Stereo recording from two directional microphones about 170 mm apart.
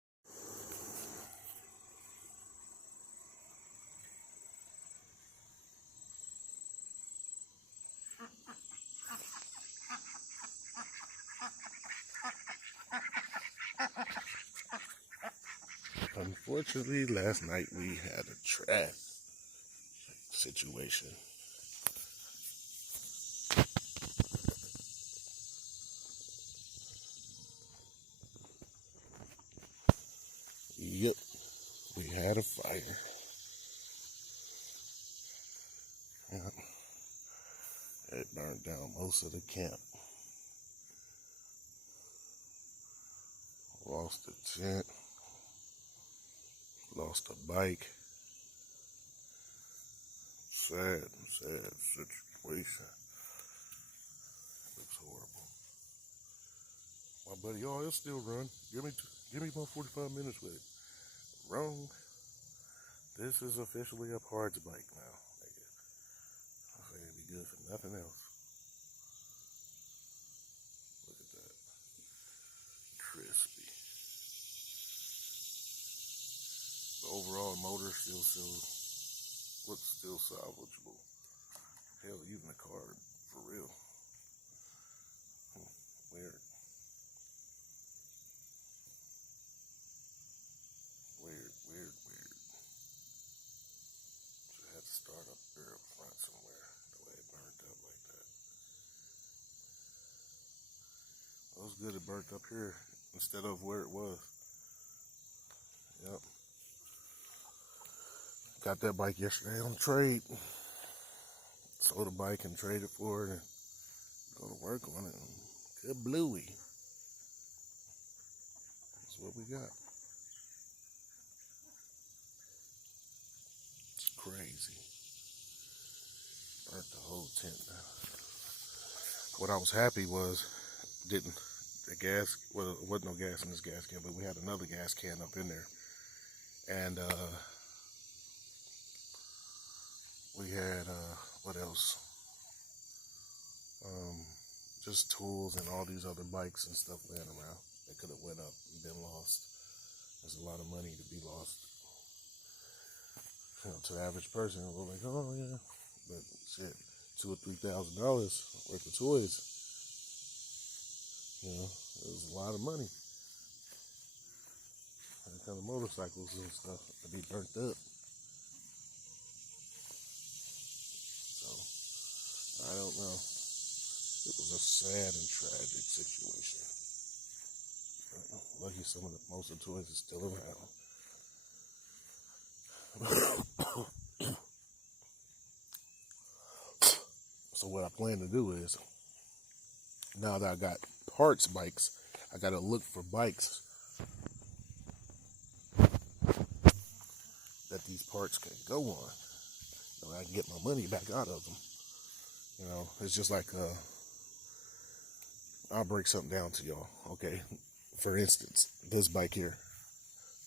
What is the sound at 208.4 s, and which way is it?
Speech, 55° left (ahead or behind).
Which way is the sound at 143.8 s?
10° left (ahead or behind).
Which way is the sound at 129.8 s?
30° left (ahead or behind).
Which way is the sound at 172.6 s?
10° left (ahead or behind).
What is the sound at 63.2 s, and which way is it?
Speech, 10° left (ahead or behind).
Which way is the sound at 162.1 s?
20° left (ahead or behind).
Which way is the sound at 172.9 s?
20° left (ahead or behind).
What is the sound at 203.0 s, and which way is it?
Speech, 35° left (ahead or behind).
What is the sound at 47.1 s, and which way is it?
Speech, 50° left (ahead or behind).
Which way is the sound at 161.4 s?
35° left (ahead or behind).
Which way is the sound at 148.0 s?
10° left (ahead or behind).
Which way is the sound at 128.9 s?
25° left (ahead or behind).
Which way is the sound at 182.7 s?
15° left (ahead or behind).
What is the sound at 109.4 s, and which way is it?
Speech, 20° left (ahead or behind).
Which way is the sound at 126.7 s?
Centre (ahead or behind).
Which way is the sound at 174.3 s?
25° left (ahead or behind).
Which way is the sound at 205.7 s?
45° left (ahead or behind).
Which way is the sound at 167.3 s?
20° left (ahead or behind).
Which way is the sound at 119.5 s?
Centre (ahead or behind).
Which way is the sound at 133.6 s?
20° left (ahead or behind).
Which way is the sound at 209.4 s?
30° left (ahead or behind).